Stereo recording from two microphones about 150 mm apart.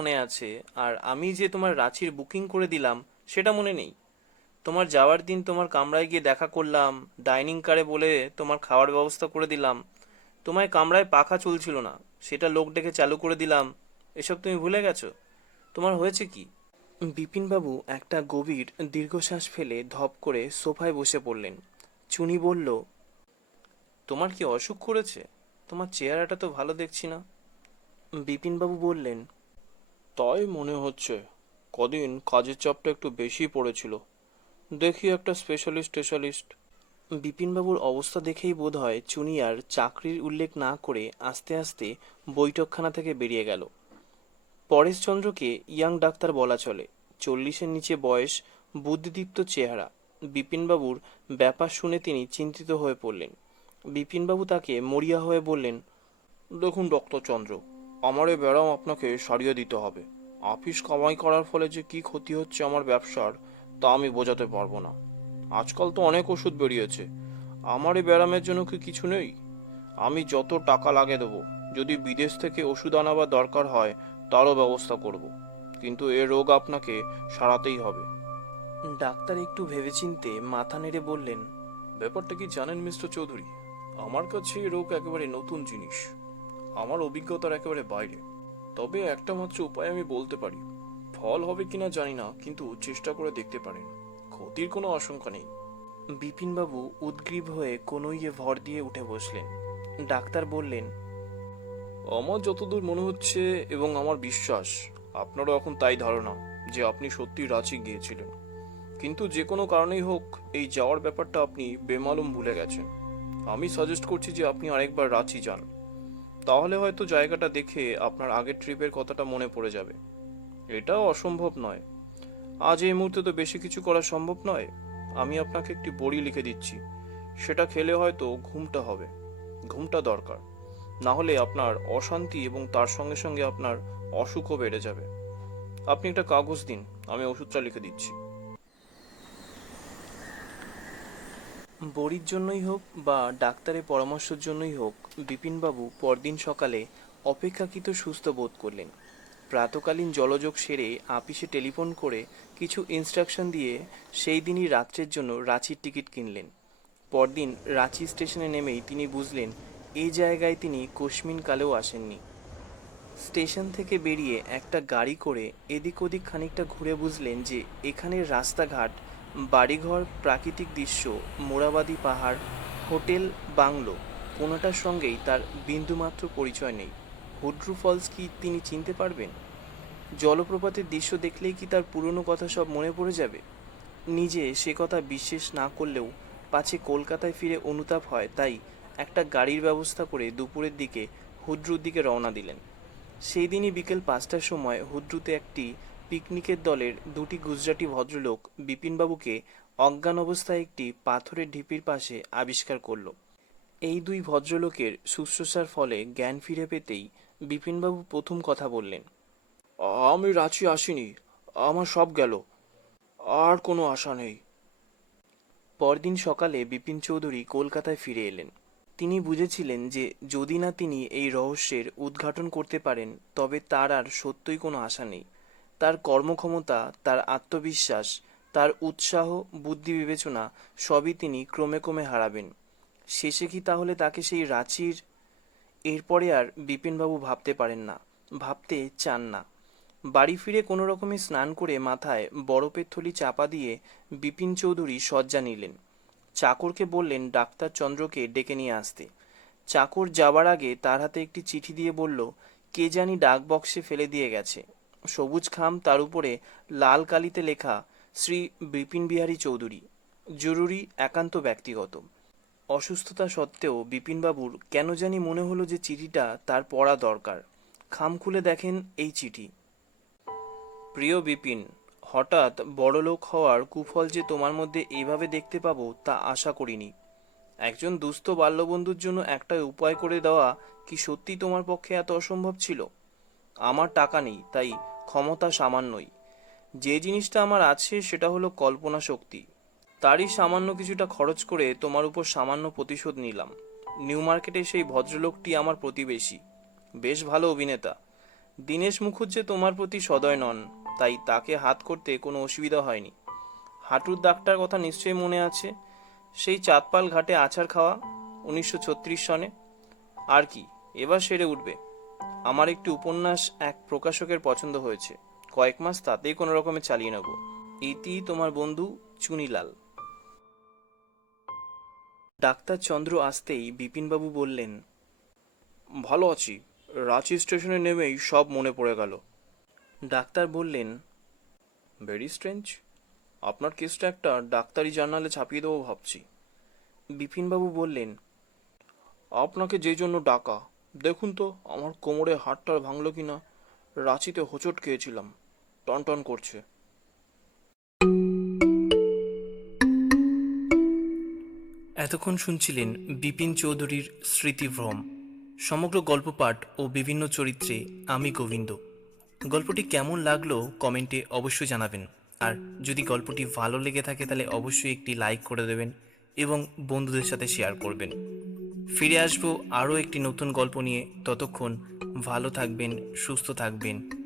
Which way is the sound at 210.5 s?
55° right (ahead or behind).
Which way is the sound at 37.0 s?
35° right (ahead or behind).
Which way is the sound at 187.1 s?
55° right (ahead or behind).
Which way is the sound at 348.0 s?
Centre (ahead or behind).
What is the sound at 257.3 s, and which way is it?
Speech, 50° right (ahead or behind).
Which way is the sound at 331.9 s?
50° right (ahead or behind).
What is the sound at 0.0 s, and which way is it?
Speech, 45° right (ahead or behind).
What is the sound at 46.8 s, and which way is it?
Speech, 50° right (ahead or behind).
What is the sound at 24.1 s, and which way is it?
Speech, 50° right (ahead or behind).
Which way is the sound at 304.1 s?
50° right (ahead or behind).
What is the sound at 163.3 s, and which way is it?
Speech, 50° right (ahead or behind).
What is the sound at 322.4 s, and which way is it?
Speech, 50° right (ahead or behind).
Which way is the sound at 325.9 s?
50° right (ahead or behind).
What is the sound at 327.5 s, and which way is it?
Speech, 50° right (ahead or behind).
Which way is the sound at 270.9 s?
50° right (ahead or behind).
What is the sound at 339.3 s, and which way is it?
Speech, 50° right (ahead or behind).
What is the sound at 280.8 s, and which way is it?
Speech, 55° right (ahead or behind).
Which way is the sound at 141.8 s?
40° right (ahead or behind).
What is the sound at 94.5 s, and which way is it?
Speech, 45° right (ahead or behind).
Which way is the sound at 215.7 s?
50° right (ahead or behind).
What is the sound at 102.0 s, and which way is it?
Speech, 45° right (ahead or behind).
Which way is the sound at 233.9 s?
50° right (ahead or behind).